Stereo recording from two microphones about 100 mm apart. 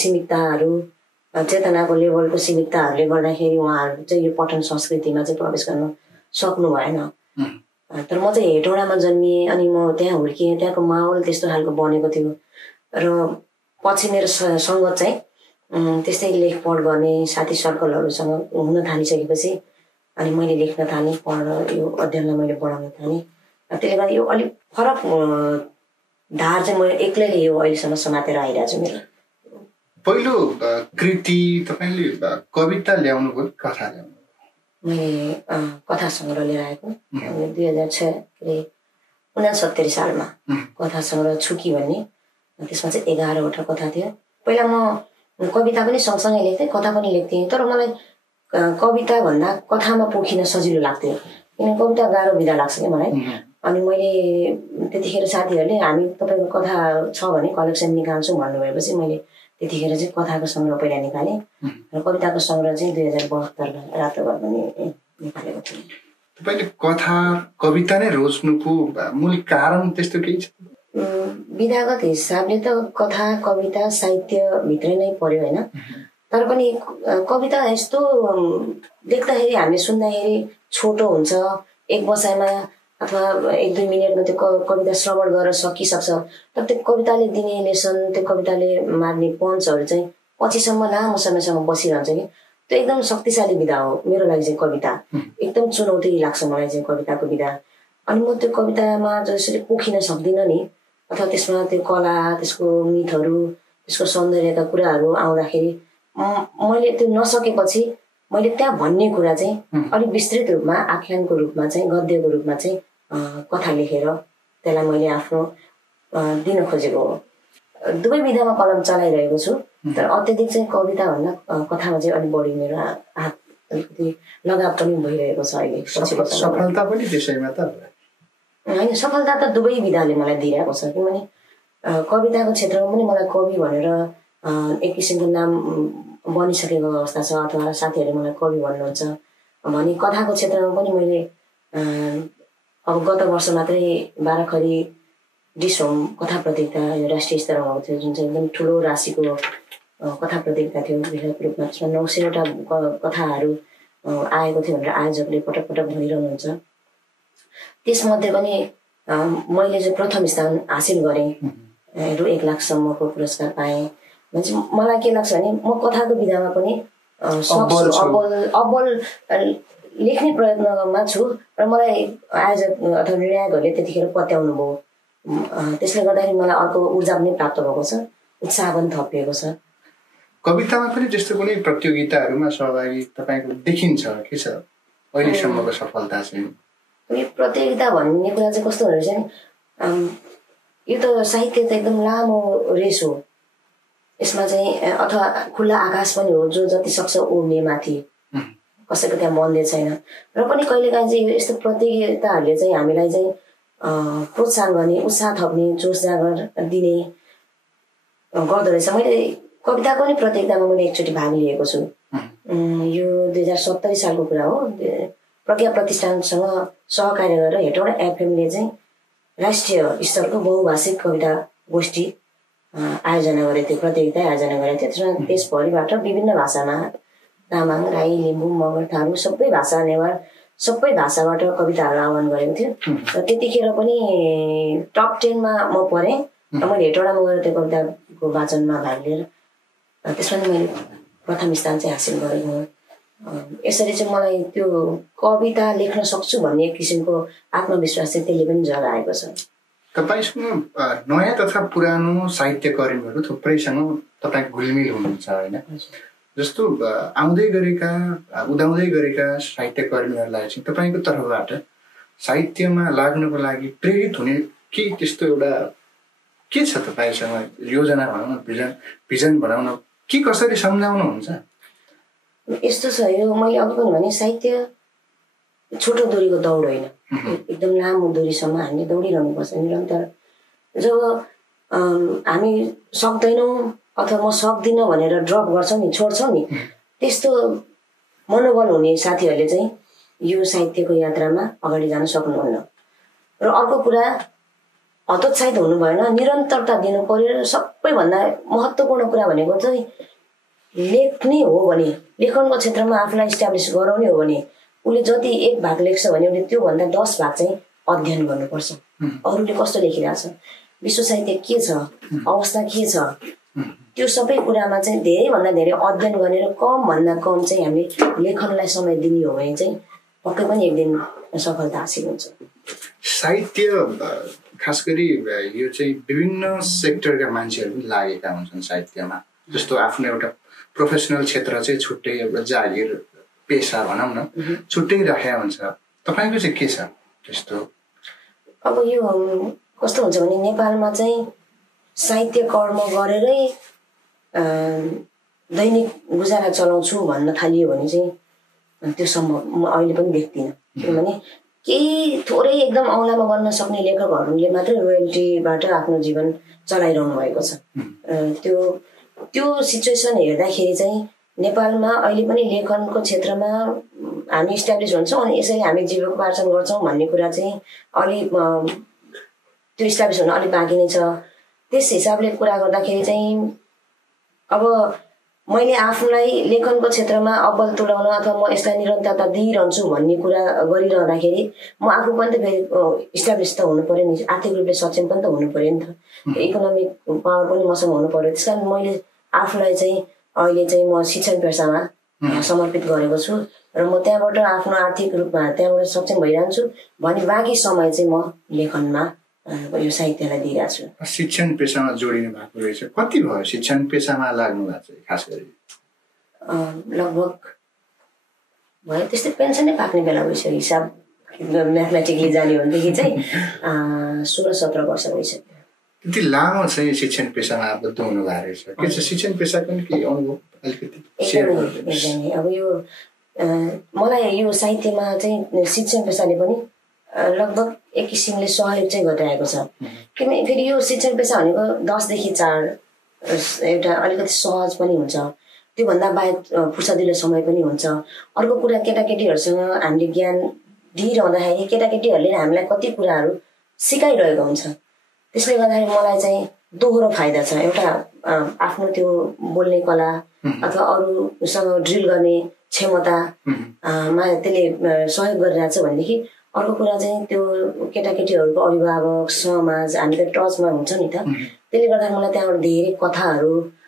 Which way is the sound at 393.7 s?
10° right (ahead or behind).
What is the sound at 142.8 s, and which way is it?
Speech, 10° right (ahead or behind).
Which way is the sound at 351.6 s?
5° right (ahead or behind).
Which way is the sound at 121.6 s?
15° right (ahead or behind).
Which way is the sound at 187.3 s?
10° right (ahead or behind).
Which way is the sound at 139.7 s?
10° right (ahead or behind).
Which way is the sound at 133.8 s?
10° right (ahead or behind).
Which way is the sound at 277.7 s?
5° right (ahead or behind).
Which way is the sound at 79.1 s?
5° right (ahead or behind).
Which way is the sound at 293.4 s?
5° right (ahead or behind).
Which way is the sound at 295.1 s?
5° right (ahead or behind).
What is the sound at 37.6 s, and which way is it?
Speech, 10° right (ahead or behind).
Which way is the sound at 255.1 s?
5° right (ahead or behind).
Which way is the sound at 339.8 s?
5° right (ahead or behind).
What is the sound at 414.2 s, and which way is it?
Speech, 15° right (ahead or behind).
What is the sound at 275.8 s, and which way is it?
Speech, 10° right (ahead or behind).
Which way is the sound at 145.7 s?
10° right (ahead or behind).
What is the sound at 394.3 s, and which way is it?
Speech, 15° right (ahead or behind).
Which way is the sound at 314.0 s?
5° right (ahead or behind).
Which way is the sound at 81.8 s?
Centre (ahead or behind).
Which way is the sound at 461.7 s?
5° right (ahead or behind).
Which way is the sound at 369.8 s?
5° right (ahead or behind).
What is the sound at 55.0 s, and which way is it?
Speech, 5° right (ahead or behind).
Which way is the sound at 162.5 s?
10° right (ahead or behind).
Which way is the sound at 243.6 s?
5° right (ahead or behind).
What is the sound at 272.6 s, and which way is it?
Speech, 15° right (ahead or behind).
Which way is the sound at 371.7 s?
5° right (ahead or behind).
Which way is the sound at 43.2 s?
10° right (ahead or behind).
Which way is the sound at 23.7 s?
5° right (ahead or behind).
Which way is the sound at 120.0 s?
15° right (ahead or behind).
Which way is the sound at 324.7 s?
5° left (ahead or behind).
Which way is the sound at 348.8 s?
5° right (ahead or behind).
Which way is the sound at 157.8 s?
10° right (ahead or behind).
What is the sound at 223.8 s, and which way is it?
A woman's voice, 5° right (ahead or behind).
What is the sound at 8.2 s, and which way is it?
Speech, 5° right (ahead or behind).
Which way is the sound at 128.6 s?
10° right (ahead or behind).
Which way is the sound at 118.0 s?
15° right (ahead or behind).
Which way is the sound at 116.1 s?
5° right (ahead or behind).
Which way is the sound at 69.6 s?
5° left (ahead or behind).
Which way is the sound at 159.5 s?
10° right (ahead or behind).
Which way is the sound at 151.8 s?
10° left (ahead or behind).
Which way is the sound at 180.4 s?
5° left (ahead or behind).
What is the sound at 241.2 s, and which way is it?
Speech, 5° right (ahead or behind).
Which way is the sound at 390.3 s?
15° right (ahead or behind).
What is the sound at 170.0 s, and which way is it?
Speech, 5° right (ahead or behind).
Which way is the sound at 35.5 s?
5° right (ahead or behind).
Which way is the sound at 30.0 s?
5° left (ahead or behind).